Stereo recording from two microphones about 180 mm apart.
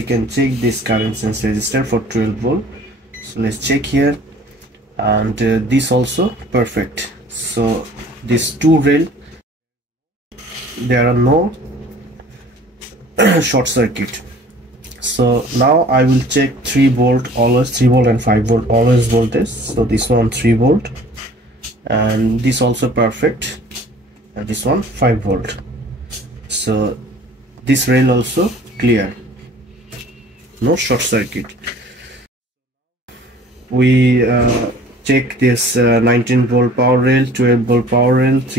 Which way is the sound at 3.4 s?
70° right (ahead or behind).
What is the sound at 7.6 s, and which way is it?
Speech, 60° right (ahead or behind).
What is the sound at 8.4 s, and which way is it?
Speech, 80° right.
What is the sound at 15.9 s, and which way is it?
Speech, 70° right (ahead or behind).